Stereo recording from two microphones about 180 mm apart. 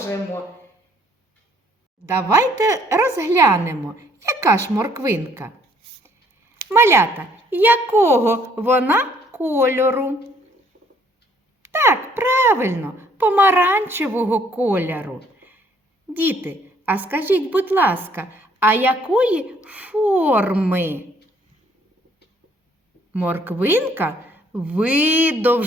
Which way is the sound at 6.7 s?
15° right (ahead or behind).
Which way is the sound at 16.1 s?
10° right (ahead or behind).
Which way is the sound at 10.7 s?
60° right (ahead or behind).